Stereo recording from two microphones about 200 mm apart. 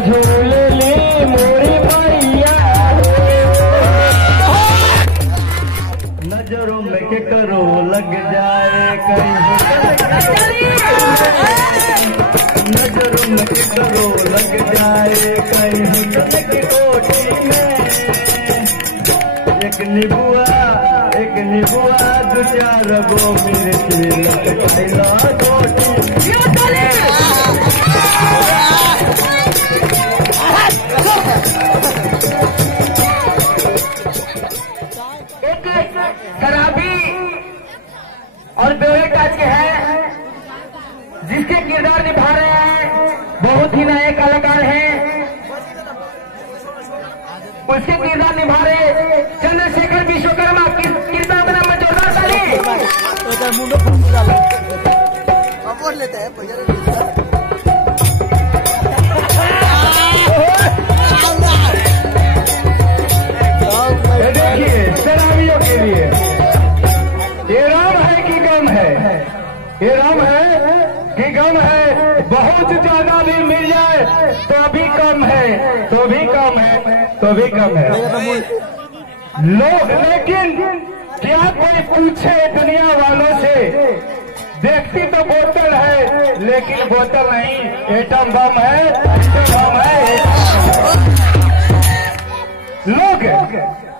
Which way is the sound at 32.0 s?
50° right (ahead or behind).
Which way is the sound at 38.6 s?
50° right (ahead or behind).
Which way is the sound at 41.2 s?
50° right (ahead or behind).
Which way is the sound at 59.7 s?
30° right (ahead or behind).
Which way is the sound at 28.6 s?
25° right (ahead or behind).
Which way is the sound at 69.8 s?
50° right (ahead or behind).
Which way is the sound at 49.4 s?
50° right (ahead or behind).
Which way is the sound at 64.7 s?
55° right (ahead or behind).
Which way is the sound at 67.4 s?
50° right (ahead or behind).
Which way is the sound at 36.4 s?
50° right (ahead or behind).